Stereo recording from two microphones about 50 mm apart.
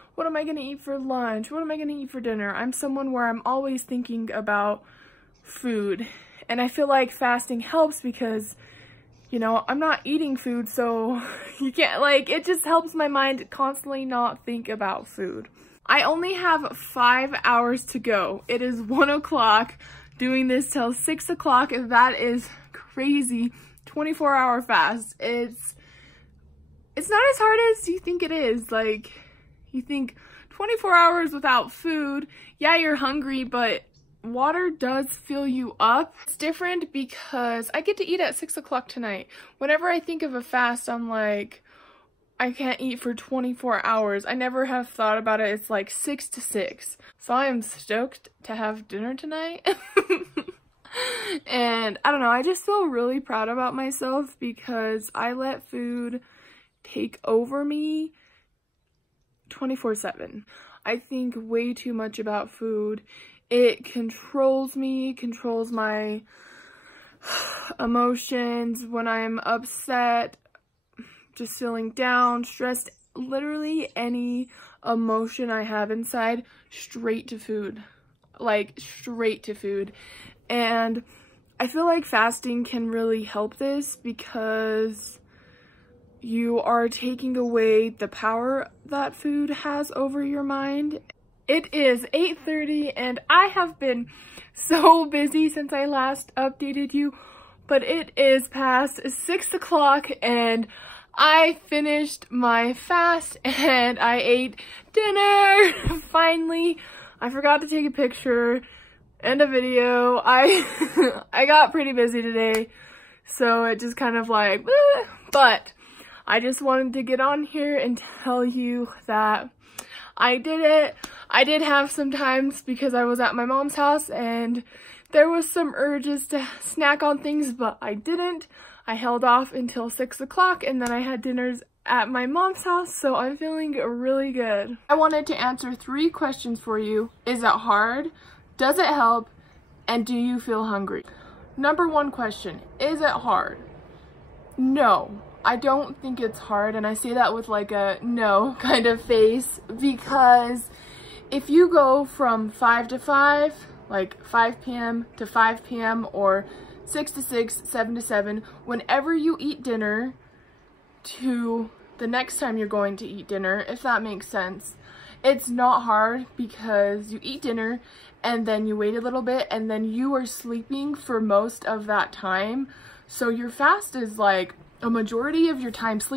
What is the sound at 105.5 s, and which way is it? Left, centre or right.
A woman's voice, left.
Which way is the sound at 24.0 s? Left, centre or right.
Left.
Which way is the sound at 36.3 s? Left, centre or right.
Centre.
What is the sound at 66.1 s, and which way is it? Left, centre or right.
Speech, left.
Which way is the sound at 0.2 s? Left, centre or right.
Left.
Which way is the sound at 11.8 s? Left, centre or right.
Left.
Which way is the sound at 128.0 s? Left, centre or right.
Left.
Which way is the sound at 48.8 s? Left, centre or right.
Centre.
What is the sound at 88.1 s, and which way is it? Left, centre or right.
A woman's voice, left.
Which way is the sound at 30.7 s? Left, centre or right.
Left.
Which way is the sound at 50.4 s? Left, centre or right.
Left.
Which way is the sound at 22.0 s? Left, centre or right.
Left.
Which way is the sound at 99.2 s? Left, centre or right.
Left.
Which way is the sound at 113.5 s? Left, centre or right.
Left.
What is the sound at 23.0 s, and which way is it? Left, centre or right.
A woman's voice, left.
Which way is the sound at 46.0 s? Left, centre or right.
Centre.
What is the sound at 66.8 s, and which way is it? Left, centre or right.
Gasp, left.